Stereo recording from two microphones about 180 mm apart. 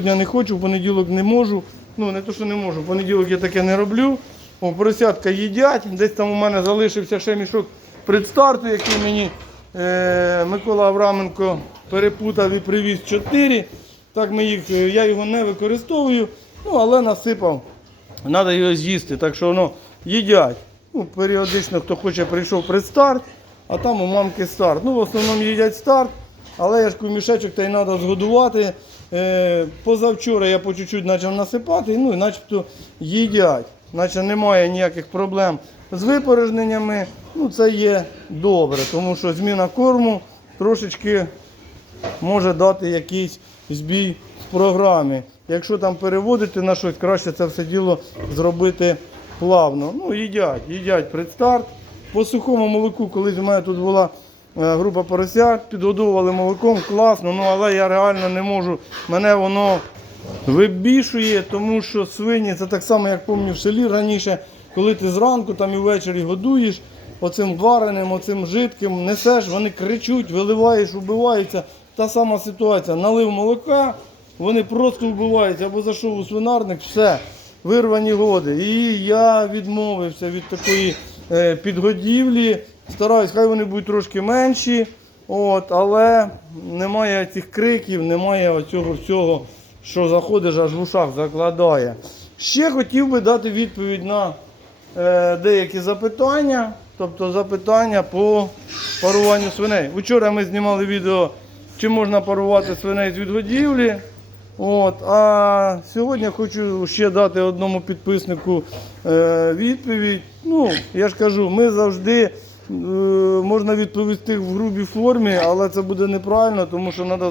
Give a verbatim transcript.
Я не хочу, в понеділок не можу. Ну, не то, що не можу, в понеділок я таке не роблю. О, поросятка їдять. Десь там у мене залишився ще мішок предстарту, який мені е, Микола Авраменко перепутав і привіз чотири. Так ми їх, я його не використовую, ну, але насипав. Треба його з'їсти, так що воно їдять. Ну, періодично, хто хоче, прийшов предстарт, а там у мамки старт. Ну, в основному їдять старт, але я ж мішечок та й треба згодувати. Е, позавчора я по чуть-чуть почав насипати, ну і начебто їдять. Наче немає ніяких проблем з випорожненнями. Ну, це є добре, тому що зміна корму трошечки може дати якийсь збій в програмі. Якщо там переводити на щось, краще це все діло зробити плавно. Ну, їдять, їдять предстарт. По сухому молоку, колись у мене тут була група поросят, підгодовували молоком, класно, ну, але я реально не можу, мене воно вибішує, тому що свині, це так само, як пам'ятаю в селі раніше, коли ти зранку там і ввечері годуєш, оцим вареним, оцим жидким несеш, вони кричуть, виливаєш, вбиваються. Та сама ситуація, налив молока, вони просто вбиваються, або зайшов у свинарник, все, вирвані годи. І я відмовився від такої е, підгодівлі, стараюсь, хай вони будуть трошки менші, от, але немає цих криків, немає оцього всього, що заходиш, аж в ушах закладає. Ще хотів би дати відповідь на е, деякі запитання, тобто запитання по паруванню свиней. Вчора ми знімали відео, чи можна парувати свиней з відгодівлі. От, а сьогодні хочу ще дати одному підписнику е, відповідь. Ну, я ж кажу, ми завжди, е, можна відповісти в грубій формі, але це буде неправильно, тому що треба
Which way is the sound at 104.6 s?
25° left (ahead or behind).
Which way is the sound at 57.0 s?
10° left (ahead or behind).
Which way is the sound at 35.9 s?
20° left (ahead or behind).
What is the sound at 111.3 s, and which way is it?
Speech, 25° left (ahead or behind).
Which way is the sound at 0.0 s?
30° left (ahead or behind).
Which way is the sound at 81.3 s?
15° left (ahead or behind).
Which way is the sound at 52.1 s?
35° left (ahead or behind).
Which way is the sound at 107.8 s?
30° left (ahead or behind).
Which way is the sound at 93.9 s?
30° left (ahead or behind).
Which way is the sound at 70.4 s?
25° left (ahead or behind).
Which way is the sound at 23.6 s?
35° left (ahead or behind).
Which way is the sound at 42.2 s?
15° left (ahead or behind).